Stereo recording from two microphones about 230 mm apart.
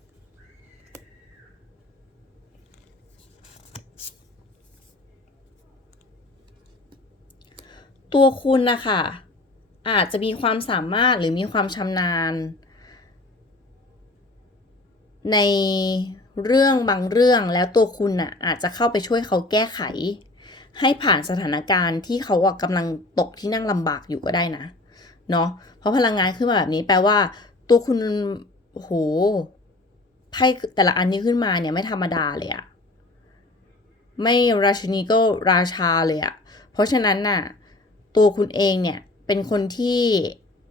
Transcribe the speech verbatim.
ตัวคุณนะคะอาจจะมีความสามารถหรือมีความชำนาญในเรื่องบางเรื่องแล้วตัวคุณน่ะอาจจะเข้าไปช่วยเขาแก้ไขให้ผ่านสถานการณ์ที่เขากำลังตกที่นั่งลำบากอยู่ก็ได้นะเนาะเพราะพลังงานขึ้นมาแบบนี้แปลว่าตัวคุณโหไพ่แต่ละอันนี้ขึ้นมาเนี่ยไม่ธรรมดาเลยอะไม่ราชินีก็ราชาเลยอะเพราะฉะนั้นน่ะตัวคุณเองเนี่ยเป็นคนที่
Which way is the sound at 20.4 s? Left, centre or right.
Centre.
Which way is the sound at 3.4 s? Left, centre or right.
Left.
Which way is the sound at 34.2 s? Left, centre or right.
Centre.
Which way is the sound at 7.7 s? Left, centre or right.
Left.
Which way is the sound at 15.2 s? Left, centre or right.
Centre.